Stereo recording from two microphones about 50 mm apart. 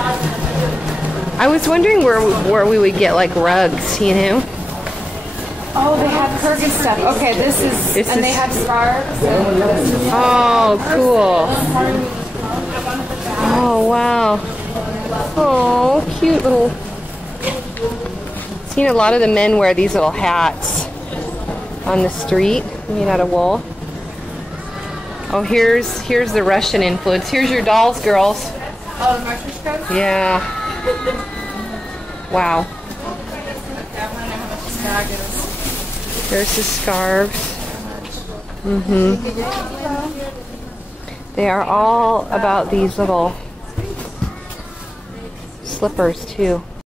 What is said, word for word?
I was wondering where where we would get like rugs, you know? Oh, they have Kyrgyz stuff. Okay, this is, this and is, they have scarves. Oh, cool. Oh, wow. Oh, cute little. I've seen a lot of the men wear these little hats on the street, made out of wool. Oh, here's here's the Russian influence. Here's your dolls, girls. Oh, the microscope? Yeah. Wow. There's the scarves. Mm-hmm. They are all about these little slippers, too.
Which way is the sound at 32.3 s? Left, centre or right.
Centre.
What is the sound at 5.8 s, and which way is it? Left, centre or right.
A woman's voice, right.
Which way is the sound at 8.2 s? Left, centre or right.
Right.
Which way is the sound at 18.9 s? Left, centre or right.
Centre.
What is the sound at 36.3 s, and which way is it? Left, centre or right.
Speech, centre.